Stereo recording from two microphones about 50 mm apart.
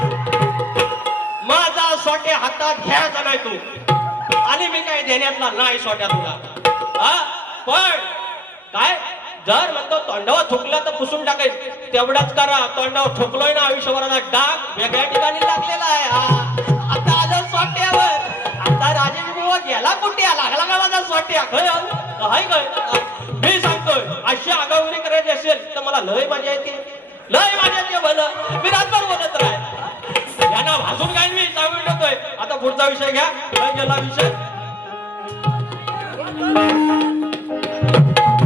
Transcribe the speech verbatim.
माझा सोट्या हातात घ्यायचा नाही तू आणि मी काय देण्यातला नाही सोट्या तुला. हा पण काय जर म्हणतो तोंडावर थुकलं तर पुसून टाकेल तेवढाच करा. तोंडावर ठोकलोय ना आयुष्यभराचा डाग वेगळ्या ठिकाणी लागलेला आहे. आता आलं सोट्यावर. आता राजेश बुवा गेला कुठे लागला का माझा सोट्या काय काय मी सांगतोय. अशी आगावरी करायची असेल तर मला लय मजा येते लय मजा येते. भलं मी रातभर बोलत राह यांना भाजून काय मी सांगून ठेवतोय. आता पुढचा विषय घ्या. काय गेला विषय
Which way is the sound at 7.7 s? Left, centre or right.
Left.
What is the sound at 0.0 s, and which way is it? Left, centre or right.
Music, left.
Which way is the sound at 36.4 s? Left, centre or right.
Left.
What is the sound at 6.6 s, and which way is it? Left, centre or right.
Tabla, left.